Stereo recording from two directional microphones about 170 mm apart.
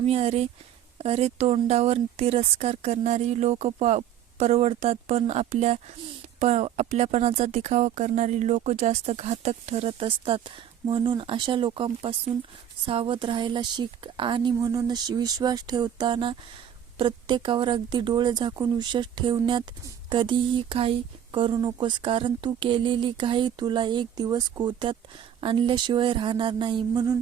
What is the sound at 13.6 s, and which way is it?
Speech, 25° right (ahead or behind).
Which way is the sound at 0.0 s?
40° right (ahead or behind).